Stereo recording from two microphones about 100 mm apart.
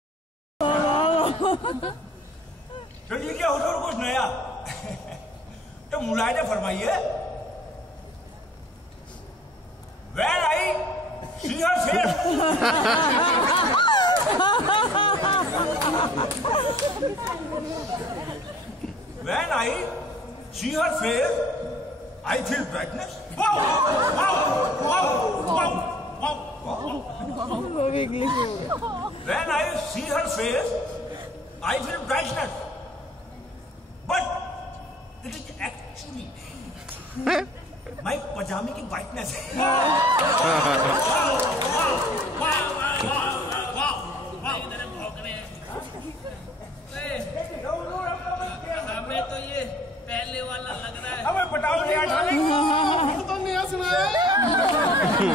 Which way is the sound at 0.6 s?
55° left (ahead or behind).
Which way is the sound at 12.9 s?
50° left (ahead or behind).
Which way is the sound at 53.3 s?
5° left (ahead or behind).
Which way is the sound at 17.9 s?
30° right (ahead or behind).